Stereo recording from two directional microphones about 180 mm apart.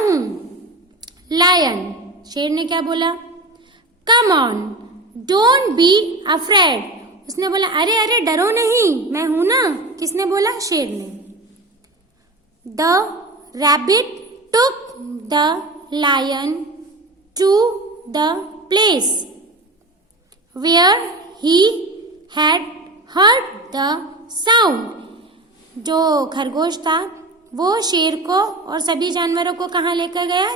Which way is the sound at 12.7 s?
20° right (ahead or behind).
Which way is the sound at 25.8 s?
25° right (ahead or behind).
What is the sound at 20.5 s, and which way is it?
A child's voice, 20° right (ahead or behind).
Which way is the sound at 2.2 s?
20° right (ahead or behind).